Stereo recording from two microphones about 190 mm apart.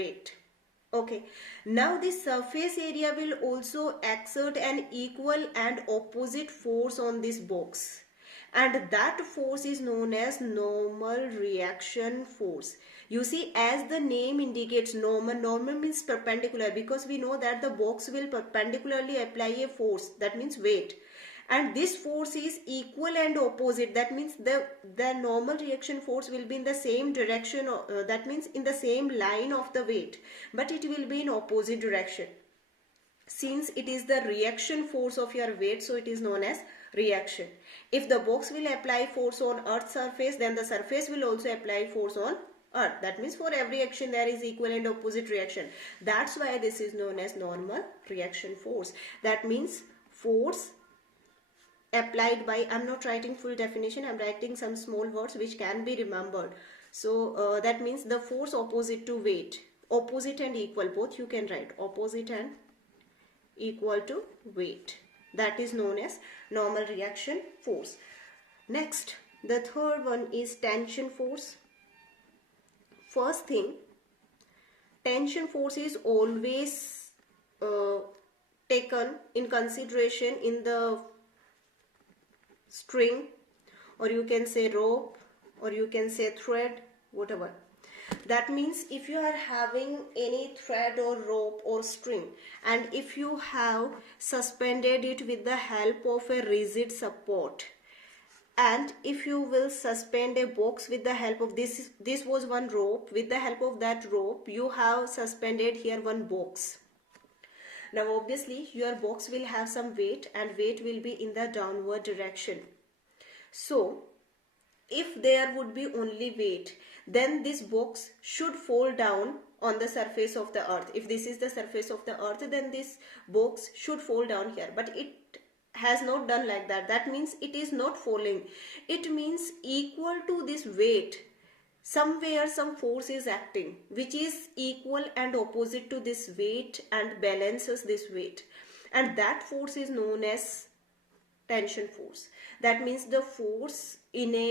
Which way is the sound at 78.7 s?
65° left (ahead or behind).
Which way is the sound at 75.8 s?
90° left.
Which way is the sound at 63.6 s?
80° left.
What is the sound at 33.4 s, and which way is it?
Speech, 55° left (ahead or behind).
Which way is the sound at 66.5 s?
45° left (ahead or behind).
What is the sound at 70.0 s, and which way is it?
Speech, 85° left.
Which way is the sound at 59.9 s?
70° left (ahead or behind).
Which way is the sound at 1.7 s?
60° left (ahead or behind).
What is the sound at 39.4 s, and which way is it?
Speech, 55° left (ahead or behind).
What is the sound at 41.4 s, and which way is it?
Speech, 55° left (ahead or behind).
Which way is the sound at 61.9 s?
90° left.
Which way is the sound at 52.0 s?
75° left (ahead or behind).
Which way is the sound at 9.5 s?
65° left (ahead or behind).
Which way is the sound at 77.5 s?
75° left (ahead or behind).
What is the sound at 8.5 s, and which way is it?
A woman's voice, 55° left (ahead or behind).